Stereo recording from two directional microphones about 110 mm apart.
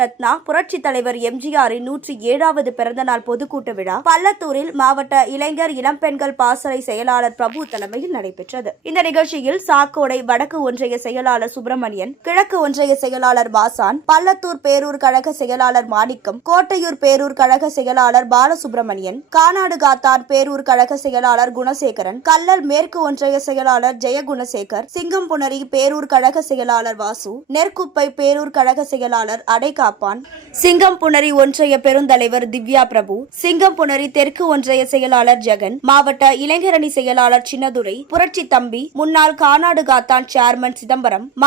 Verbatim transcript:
ரத்னா புரட்சி தலைவர் எம்ஜிஆரின் நூற்றி ஏழாவது பிறந்தநாள் பொதுக்கூட்ட விழா பள்ளத்தூரில் மாவட்ட இளைஞர் இளம்பெண்கள் பாசறை செயலாளர் பிரபு தலைமையில் நடைபெற்றது. இந்த நிகழ்ச்சியில் சாக்கோடை வடக்கு ஒன்றிய செயலாளர் சுப்பிரமணியன், கிழக்கு ஒன்றிய செயலாளர் பாசான், பள்ளத்தூர் பேரூர் கழக செயலாளர் மாணிக்கம், கோட்டையூர் பேரூர் கழக செயலாளர் பாலசுப்பிரமணியன், கானாடு காத்தான் பேரூர் கழக செயலாளர் குணசேகரன், கல்லல் மேற்கு ஒன்றிய செயலாளர் ஜெயகுணசேகர், சிங்கம்புணரி பேரூர் கழக செயலாளர் வாசு, நெற்குப்பை பேரூர் கழக செயலாளர் அடைகாப்பான், சிங்கம்புணரி ஒன்றிய பெருந்தலைவர் திவ்யா பிரபு, சிங்கம்புணரி தெற்கு ஒன்றிய செயலாளர் ஜெகன், மாவட்ட இளைஞரணி செயலாளர் சின்னதுரை, புரட்சி தம்பி, முன்னாள் கானாடு காத்தான் சேர்மன் சிதம்பரம்,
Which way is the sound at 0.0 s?
15° right (ahead or behind).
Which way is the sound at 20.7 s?
35° right (ahead or behind).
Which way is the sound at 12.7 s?
40° right (ahead or behind).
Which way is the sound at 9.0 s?
15° right (ahead or behind).